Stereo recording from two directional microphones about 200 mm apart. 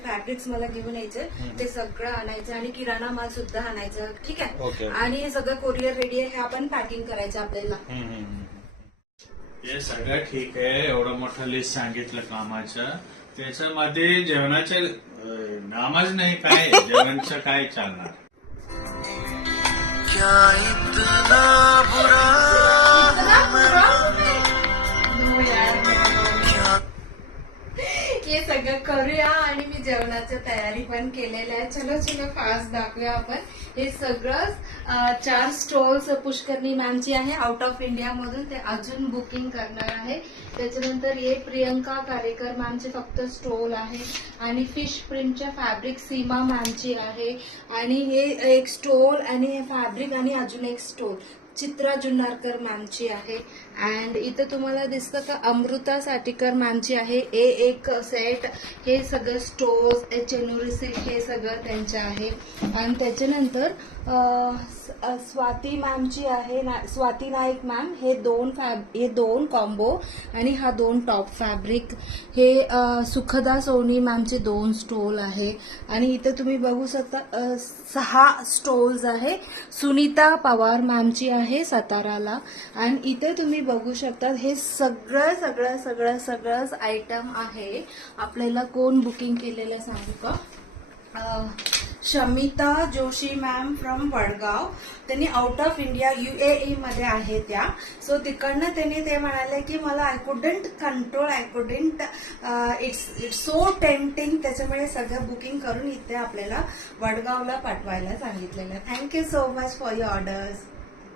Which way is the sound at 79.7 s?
Centre (ahead or behind).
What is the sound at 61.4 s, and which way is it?
A woman's voice, 40° right (ahead or behind).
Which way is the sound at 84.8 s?
15° right (ahead or behind).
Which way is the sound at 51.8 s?
35° right (ahead or behind).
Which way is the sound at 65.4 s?
30° right (ahead or behind).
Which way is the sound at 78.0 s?
10° left (ahead or behind).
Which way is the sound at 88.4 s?
10° right (ahead or behind).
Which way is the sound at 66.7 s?
25° right (ahead or behind).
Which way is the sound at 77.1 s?
25° right (ahead or behind).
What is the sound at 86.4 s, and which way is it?
A woman's voice, 10° left (ahead or behind).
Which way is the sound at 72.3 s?
25° right (ahead or behind).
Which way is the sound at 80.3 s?
20° right (ahead or behind).